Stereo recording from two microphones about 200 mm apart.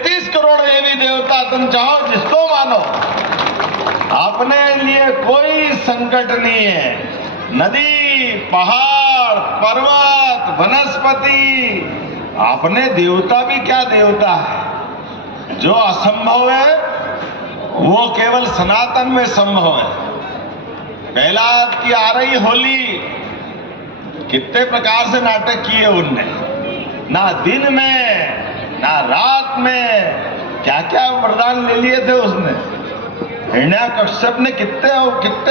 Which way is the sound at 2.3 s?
60° right (ahead or behind).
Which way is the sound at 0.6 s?
55° right (ahead or behind).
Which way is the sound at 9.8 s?
60° right (ahead or behind).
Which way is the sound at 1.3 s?
55° right (ahead or behind).